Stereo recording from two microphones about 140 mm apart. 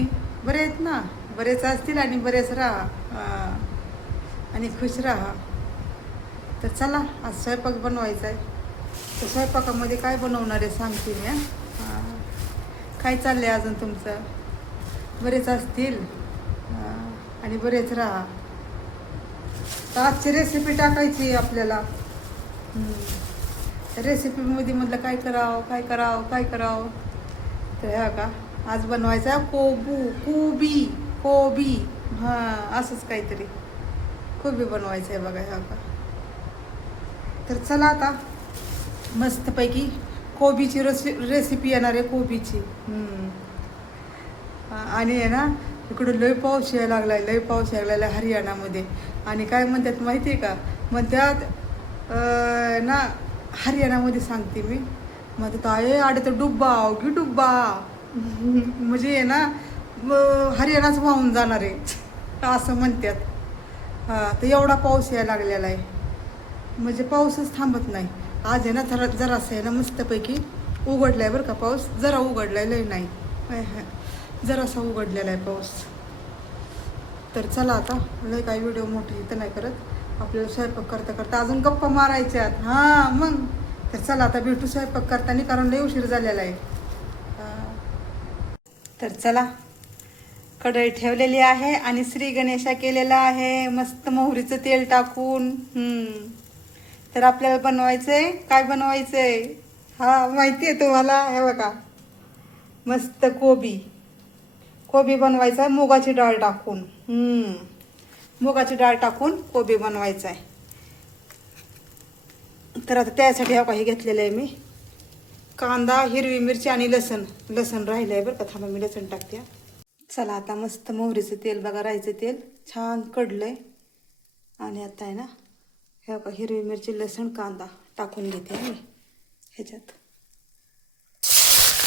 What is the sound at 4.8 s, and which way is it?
A woman's voice, centre (ahead or behind).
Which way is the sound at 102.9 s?
10° left (ahead or behind).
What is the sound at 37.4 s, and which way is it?
A woman's voice, 5° right (ahead or behind).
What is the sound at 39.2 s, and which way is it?
A woman's voice, centre (ahead or behind).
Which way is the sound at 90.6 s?
Centre (ahead or behind).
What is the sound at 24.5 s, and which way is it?
A woman's voice, centre (ahead or behind).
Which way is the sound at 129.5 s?
5° left (ahead or behind).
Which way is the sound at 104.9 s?
10° left (ahead or behind).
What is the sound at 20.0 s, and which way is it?
A woman's voice, 10° right (ahead or behind).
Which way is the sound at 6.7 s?
5° right (ahead or behind).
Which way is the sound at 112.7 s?
5° left (ahead or behind).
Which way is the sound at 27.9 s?
Centre (ahead or behind).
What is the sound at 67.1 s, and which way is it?
A man's voice, centre (ahead or behind).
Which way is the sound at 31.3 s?
Centre (ahead or behind).